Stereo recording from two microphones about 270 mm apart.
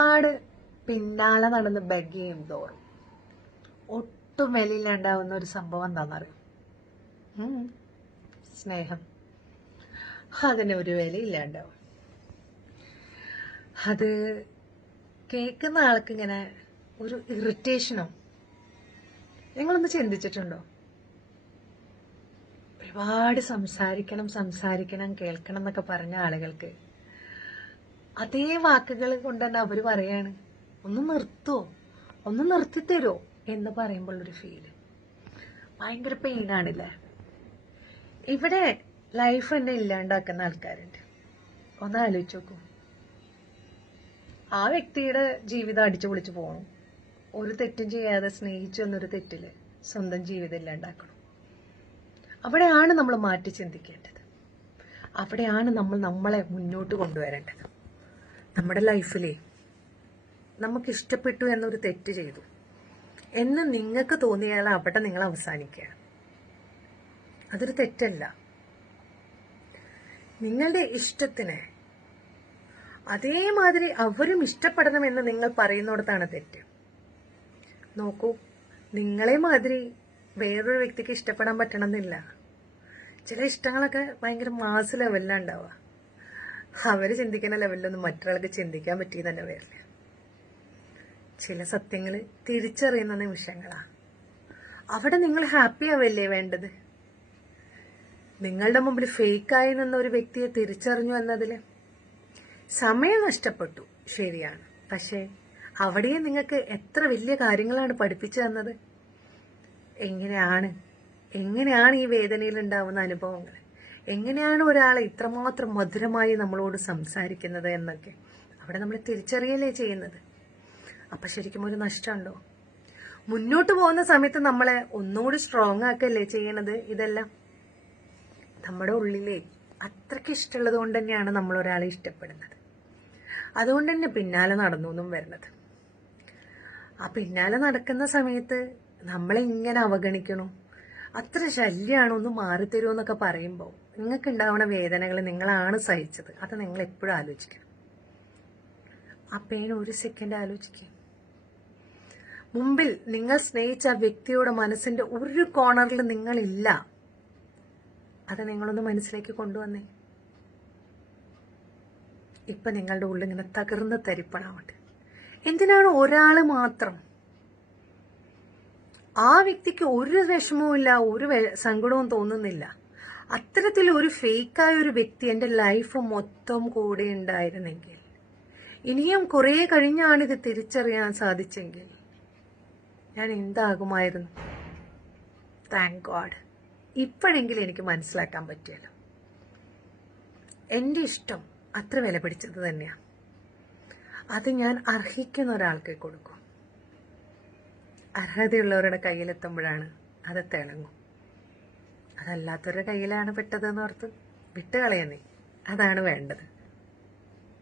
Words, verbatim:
ഒരുപാട് പിന്നാലെ നടന്ന് ബെഗ് ചെയ്യും തോറും ഒട്ടും വിലയില്ലാണ്ടാവുന്ന ഒരു സംഭവം എന്താണെന്നറിയും? സ്നേഹം. അതിന് ഒരു വിലയില്ലാണ്ടാവും. അത് കേൾക്കുന്ന ആൾക്ക് ഇങ്ങനെ ഒരു ഇറിറ്റേഷനോ. നിങ്ങളൊന്ന് ചിന്തിച്ചിട്ടുണ്ടോ? ഒരുപാട് സംസാരിക്കണം സംസാരിക്കണം കേൾക്കണം എന്നൊക്കെ പറഞ്ഞ ആളുകൾക്ക് അതേ വാക്കുകൾ കൊണ്ട് തന്നെ അവർ പറയാണ് ഒന്ന് നിർത്തുവോ, ഒന്ന് നിർത്തിത്തരുമോ എന്ന് പറയുമ്പോഴൊരു ഫീല് ഭയങ്കര പെയിനാണില്ലേ. ഇവിടെ ലൈഫ് തന്നെ ഇല്ലാണ്ടാക്കുന്ന ആൾക്കാരുണ്ട്. ഒന്ന് ആലോചിച്ച് നോക്കൂ. ആ വ്യക്തിയുടെ ജീവിതം അടിച്ചു പൊളിച്ചു പോകണം. ഒരു തെറ്റും ചെയ്യാതെ സ്നേഹിച്ചു എന്നൊരു തെറ്റില് സ്വന്തം ജീവിതം ഇല്ലാണ്ടാക്കണം. അവിടെയാണ് നമ്മൾ മാറ്റി ചിന്തിക്കേണ്ടത്. അവിടെയാണ് നമ്മൾ നമ്മളെ മുന്നോട്ട് കൊണ്ടുവരേണ്ടത്. നമ്മുടെ ലൈഫിലെ നമുക്ക് ഇഷ്ടപ്പെട്ടു എന്നൊരു തെറ്റ് ചെയ്തു എന്ന് നിങ്ങൾക്ക് തോന്നിയാൽ അവിടെ നിങ്ങൾ അവസാനിക്കുകയാണ്. അതൊരു തെറ്റല്ല. നിങ്ങളുടെ ഇഷ്ടത്തിന് അതേമാതിരി അവരും ഇഷ്ടപ്പെടണമെന്ന് നിങ്ങൾ പറയുന്നിടത്താണ് തെറ്റ്. നോക്കൂ, നിങ്ങളെ മാതിരി വേറൊരു വ്യക്തിക്ക് ഇഷ്ടപ്പെടാൻ പറ്റണമെന്നില്ല. ചില ഇഷ്ടങ്ങളൊക്കെ ഭയങ്കര മാസ് ലെവലിലാണ് ഉണ്ടാവുക. അവര് ചിന്തിക്കുന്ന ലെവലിലൊന്നും മറ്റൊരാൾക്ക് ചിന്തിക്കാൻ പറ്റി തന്നെ വരില്ല. ചില സത്യങ്ങൾ തിരിച്ചറിയുന്ന നിമിഷങ്ങളാ. അവിടെ നിങ്ങൾ ഹാപ്പി ആവല്ലേ വേണ്ടത്? നിങ്ങളുടെ മുമ്പിൽ ഫേക്കായി നിന്ന ഒരു വ്യക്തിയെ തിരിച്ചറിഞ്ഞു എന്നതിൽ സമയം നഷ്ടപ്പെട്ടു, ശരിയാണ്. പക്ഷേ അവിടെ നിങ്ങൾക്ക് എത്ര വലിയ കാര്യങ്ങളാണ് പഠിപ്പിച്ചു തന്നത്. എങ്ങനെയാണ് എങ്ങനെയാണ് ഈ വേദനയിൽ ഉണ്ടാവുന്ന അനുഭവങ്ങൾ, എങ്ങനെയാണ് ഒരാളെ ഇത്രമാത്രം മധുരമായി നമ്മളോട് സംസാരിക്കുന്നത് എന്നൊക്കെ അവിടെ നമ്മൾ തിരിച്ചറിയലേ ചെയ്യുന്നത്. അപ്പം ശരിക്കും ഒരു നഷ്ടമുണ്ടോ? മുന്നോട്ട് പോകുന്ന സമയത്ത് നമ്മളെ ഒന്നുകൂടി സ്ട്രോങ് ആക്കല്ലേ ചെയ്യണത്. ഇതെല്ലാം നമ്മുടെ ഉള്ളിലെ അത്രയ്ക്ക് ഇഷ്ടമുള്ളത് കൊണ്ട് തന്നെയാണ് നമ്മൾ ഒരാളെ ഇഷ്ടപ്പെടുന്നത്. അതുകൊണ്ട് തന്നെ പിന്നാലെ നടന്നു എന്നും വരുന്നത്. ആ പിന്നാലെ നടക്കുന്ന സമയത്ത് നമ്മളിങ്ങനെ അവഗണിക്കണു, അത്ര ശല്യമാണോ, ഒന്ന് മാറിത്തരുമോ എന്നൊക്കെ പറയുമ്പോൾ നിങ്ങൾക്ക് ഉണ്ടാവുന്ന വേദനകൾ നിങ്ങളാണ് സഹിച്ചത്. അത് നിങ്ങൾ എപ്പോഴും ആലോചിക്കണം. ആ പെയിൻ ഒരു സെക്കൻഡ് ആലോചിക്കുക. മുമ്പിൽ നിങ്ങൾ സ്നേഹിച്ച ആ വ്യക്തിയുടെ മനസ്സിന്റെ ഒരു കോർണറിൽ നിങ്ങളില്ല. അത് നിങ്ങളൊന്ന് മനസ്സിലേക്ക് കൊണ്ടുവന്നേ. ഇപ്പൊ നിങ്ങളുടെ ഉള്ളിൽ ഇങ്ങനെ തകർന്ന് തരിപ്പണാവട്ടെ. എന്തിനാണ് ഒരാള് മാത്രം? ആ വ്യക്തിക്ക് ഒരു വിഷമവും ഇല്ല, ഒരു സങ്കടവും തോന്നുന്നില്ല. അത്തരത്തിൽ ഒരു ഫേക്കായ ഒരു വ്യക്തി എൻ്റെ ലൈഫ് മൊത്തം കൂടെ ഉണ്ടായിരുന്നെങ്കിൽ, ഇനിയും കുറെ കഴിഞ്ഞാണ് ഇത് തിരിച്ചറിയാൻ സാധിച്ചെങ്കിൽ ഞാൻ എന്താകുമായിരുന്നു? താങ്ക് ഗോഡ്, ഇപ്പോഴെങ്കിലും എനിക്ക് മനസ്സിലാക്കാൻ പറ്റിയല്ലോ. എൻ്റെ ഇഷ്ടം അത്ര വില പിടിച്ചത് തന്നെയാണ്. അത് ഞാൻ അർഹിക്കുന്ന ഒരാൾക്ക് കൊടുക്കും. അർഹതയുള്ളവരുടെ കയ്യിലെത്തുമ്പോഴാണ് അത് തിളങ്ങും. അതല്ലാത്തവരുടെ കയ്യിലാണ് പെട്ടതെന്ന് ഓർത്ത് വിട്ടുകളയുന്നേ. അതാണ് വേണ്ടത്.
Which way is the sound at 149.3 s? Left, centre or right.
Centre.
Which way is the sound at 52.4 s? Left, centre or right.
Centre.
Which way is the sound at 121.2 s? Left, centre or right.
Centre.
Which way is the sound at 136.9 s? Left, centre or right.
Centre.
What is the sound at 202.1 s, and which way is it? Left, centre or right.
Speech, centre.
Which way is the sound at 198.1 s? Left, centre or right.
Centre.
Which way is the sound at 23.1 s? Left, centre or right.
Centre.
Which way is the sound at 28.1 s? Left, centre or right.
Centre.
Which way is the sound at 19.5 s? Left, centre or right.
Centre.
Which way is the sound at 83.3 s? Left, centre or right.
Centre.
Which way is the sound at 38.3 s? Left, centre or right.
Centre.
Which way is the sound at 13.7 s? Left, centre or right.
Centre.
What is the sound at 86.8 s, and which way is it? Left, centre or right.
A woman's voice, centre.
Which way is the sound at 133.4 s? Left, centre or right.
Centre.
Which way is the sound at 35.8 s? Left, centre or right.
Centre.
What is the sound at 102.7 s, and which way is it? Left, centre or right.
A woman's voice, centre.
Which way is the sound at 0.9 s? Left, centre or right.
Centre.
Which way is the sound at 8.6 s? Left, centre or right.
Centre.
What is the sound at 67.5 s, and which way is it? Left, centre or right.
Speech, centre.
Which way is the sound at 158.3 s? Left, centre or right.
Centre.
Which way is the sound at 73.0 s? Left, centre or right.
Centre.